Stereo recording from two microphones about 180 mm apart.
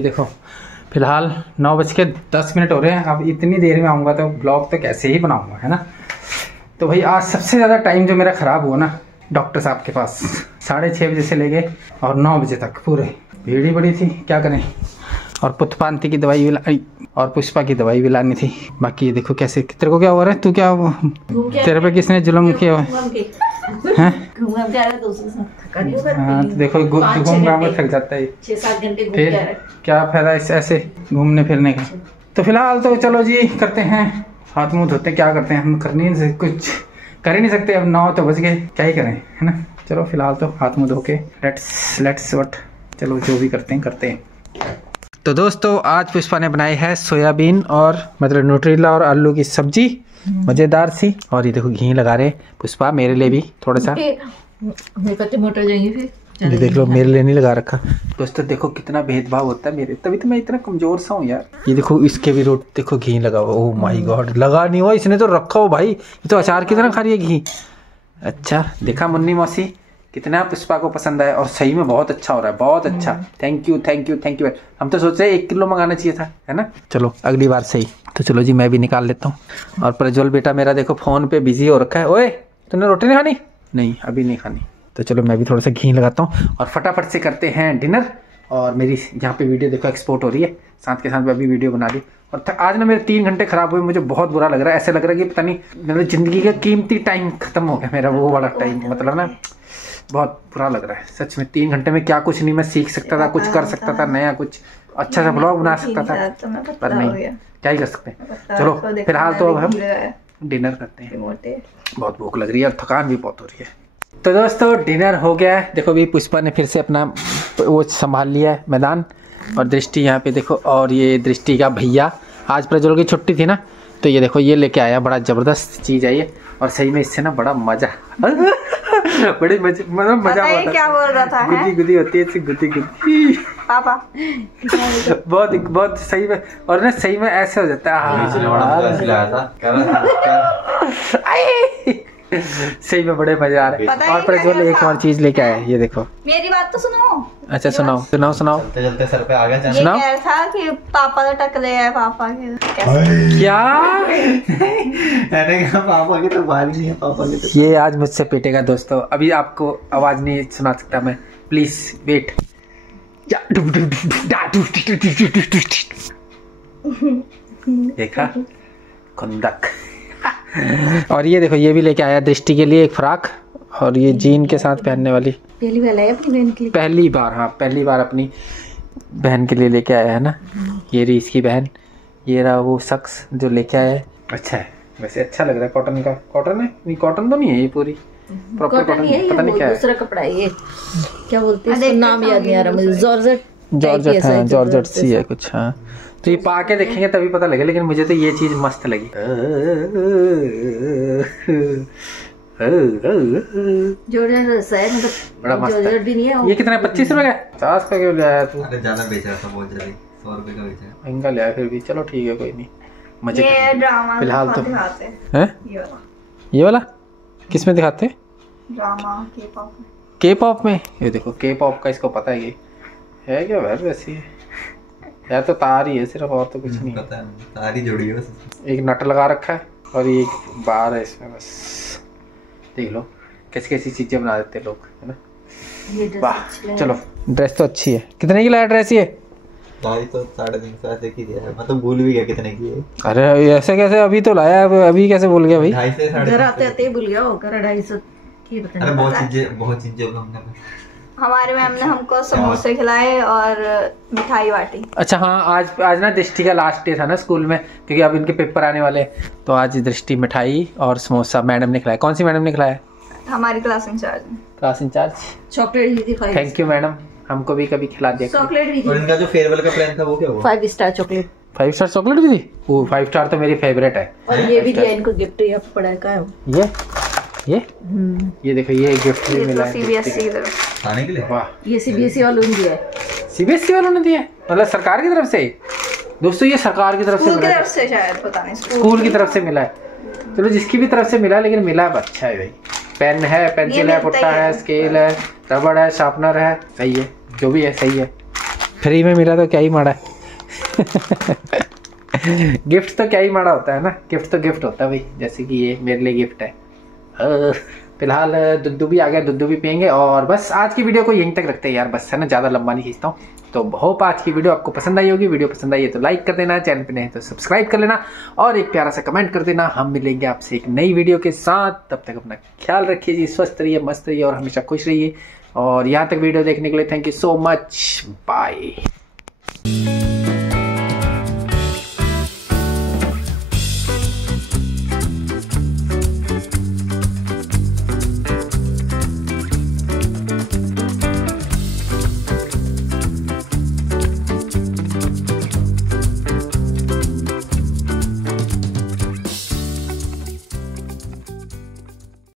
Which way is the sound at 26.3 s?
10° right (ahead or behind).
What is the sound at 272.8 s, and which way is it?
Speech, 10° right (ahead or behind).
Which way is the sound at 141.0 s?
10° right (ahead or behind).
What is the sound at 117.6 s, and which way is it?
Speech, 20° right (ahead or behind).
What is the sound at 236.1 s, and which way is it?
Speech, 15° right (ahead or behind).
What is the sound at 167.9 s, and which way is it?
Speech, 10° right (ahead or behind).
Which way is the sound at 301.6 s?
5° right (ahead or behind).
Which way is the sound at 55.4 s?
50° right (ahead or behind).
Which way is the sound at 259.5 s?
5° left (ahead or behind).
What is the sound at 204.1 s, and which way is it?
Speech, 60° left (ahead or behind).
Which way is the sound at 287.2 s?
45° left (ahead or behind).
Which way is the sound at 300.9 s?
20° right (ahead or behind).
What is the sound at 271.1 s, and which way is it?
Speech, 15° right (ahead or behind).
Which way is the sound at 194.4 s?
15° left (ahead or behind).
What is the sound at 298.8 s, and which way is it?
Speech, 5° left (ahead or behind).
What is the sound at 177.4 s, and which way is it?
Speech, 20° right (ahead or behind).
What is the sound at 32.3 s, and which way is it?
Speech, 15° right (ahead or behind).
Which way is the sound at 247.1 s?
70° left (ahead or behind).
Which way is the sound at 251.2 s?
25° left (ahead or behind).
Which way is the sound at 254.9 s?
Centre (ahead or behind).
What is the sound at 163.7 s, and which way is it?
Beatboxing, 20° left (ahead or behind).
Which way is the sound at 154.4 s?
75° left (ahead or behind).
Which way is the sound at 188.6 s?
10° right (ahead or behind).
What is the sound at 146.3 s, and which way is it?
A woman's voice, 75° right (ahead or behind).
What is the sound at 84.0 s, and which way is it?
Speech, 10° right (ahead or behind).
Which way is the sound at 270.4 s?
5° left (ahead or behind).